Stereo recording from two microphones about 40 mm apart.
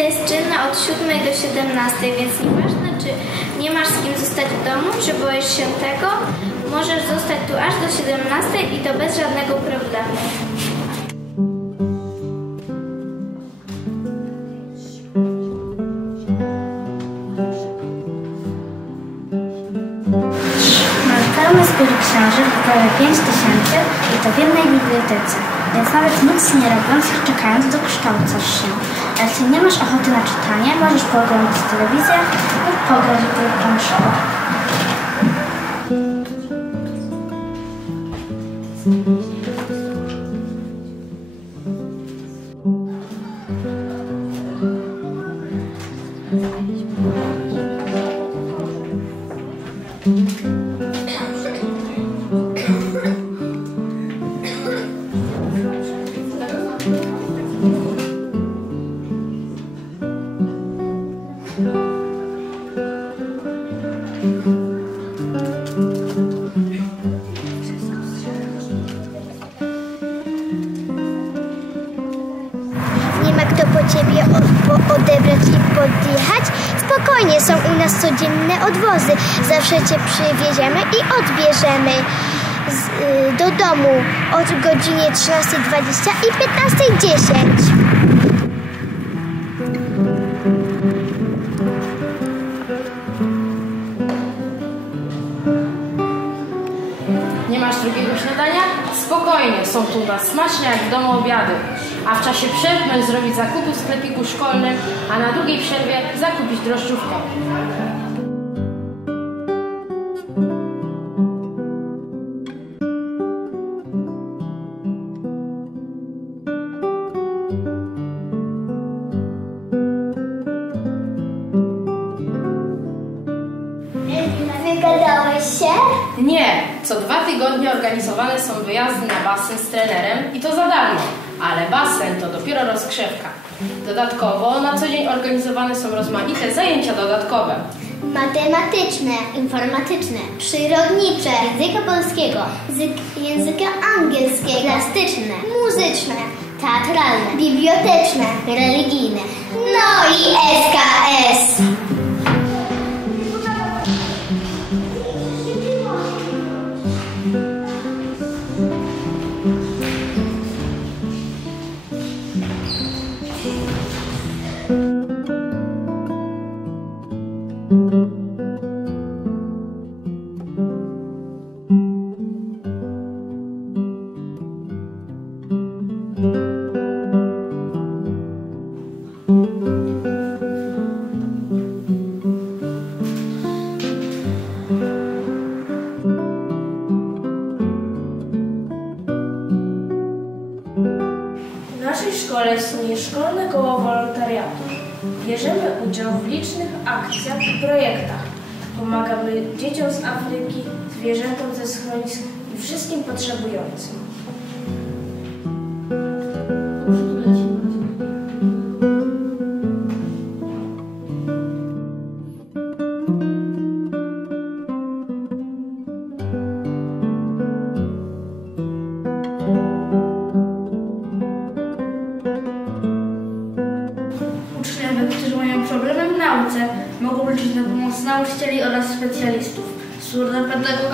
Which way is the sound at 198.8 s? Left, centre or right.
Centre.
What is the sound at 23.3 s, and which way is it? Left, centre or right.
Vehicle, centre.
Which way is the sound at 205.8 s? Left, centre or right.
Centre.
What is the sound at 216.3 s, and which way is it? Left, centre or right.
Music, centre.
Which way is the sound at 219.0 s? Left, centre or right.
Centre.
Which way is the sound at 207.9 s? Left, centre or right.
Centre.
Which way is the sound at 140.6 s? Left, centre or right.
Centre.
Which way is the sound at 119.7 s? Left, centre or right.
Centre.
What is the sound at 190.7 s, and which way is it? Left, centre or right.
Music, centre.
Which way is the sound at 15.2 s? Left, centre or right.
Centre.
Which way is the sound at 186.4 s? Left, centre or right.
Centre.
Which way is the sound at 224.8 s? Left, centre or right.
Centre.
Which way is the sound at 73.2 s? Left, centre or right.
Centre.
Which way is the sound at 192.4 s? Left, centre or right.
Centre.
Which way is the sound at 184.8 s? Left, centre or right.
Centre.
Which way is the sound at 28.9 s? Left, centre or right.
Centre.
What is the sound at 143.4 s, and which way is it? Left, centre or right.
A child's voice, centre.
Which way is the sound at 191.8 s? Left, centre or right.
Centre.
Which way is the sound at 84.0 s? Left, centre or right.
Centre.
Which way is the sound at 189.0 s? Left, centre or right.
Centre.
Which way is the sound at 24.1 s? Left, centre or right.
Centre.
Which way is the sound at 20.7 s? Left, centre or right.
Centre.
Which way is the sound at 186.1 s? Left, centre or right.
Centre.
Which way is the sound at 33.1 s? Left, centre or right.
Centre.